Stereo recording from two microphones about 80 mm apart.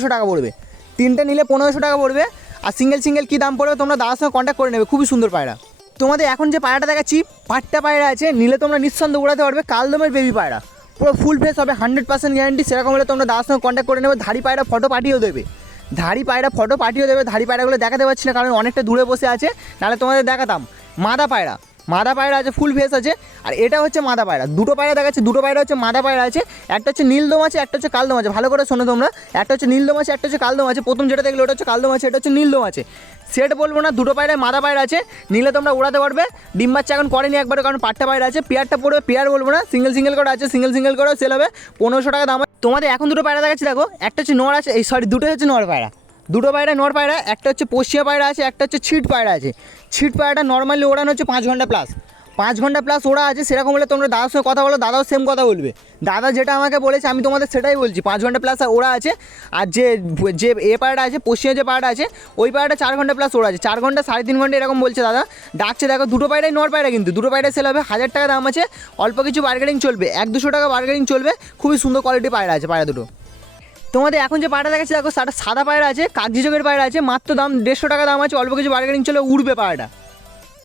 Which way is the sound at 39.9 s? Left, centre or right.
Centre.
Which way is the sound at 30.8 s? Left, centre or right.
Centre.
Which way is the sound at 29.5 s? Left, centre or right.
Right.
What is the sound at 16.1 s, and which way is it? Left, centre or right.
Speech, right.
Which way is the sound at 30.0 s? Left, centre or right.
Right.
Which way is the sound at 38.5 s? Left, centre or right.
Right.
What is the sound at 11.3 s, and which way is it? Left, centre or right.
Speech, right.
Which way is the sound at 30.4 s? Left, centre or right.
Right.